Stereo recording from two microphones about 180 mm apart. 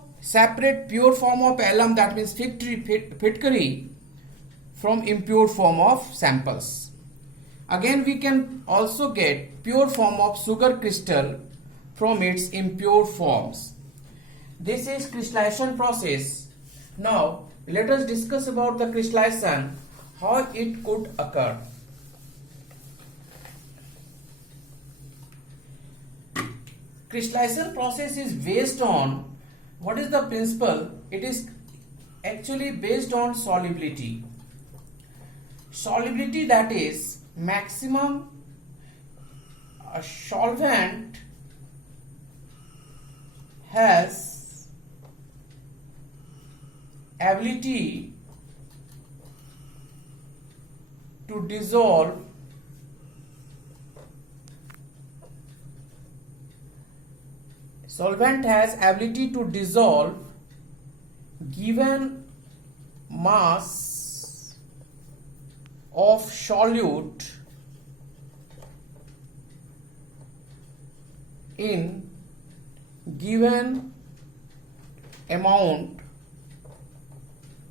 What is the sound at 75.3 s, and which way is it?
A woman's voice, 45° right (ahead or behind).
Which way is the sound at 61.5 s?
50° right (ahead or behind).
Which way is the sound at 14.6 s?
25° right (ahead or behind).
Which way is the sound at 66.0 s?
40° right (ahead or behind).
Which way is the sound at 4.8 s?
50° right (ahead or behind).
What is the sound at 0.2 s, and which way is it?
Speech, 45° right (ahead or behind).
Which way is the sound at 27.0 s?
45° right (ahead or behind).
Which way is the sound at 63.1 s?
50° right (ahead or behind).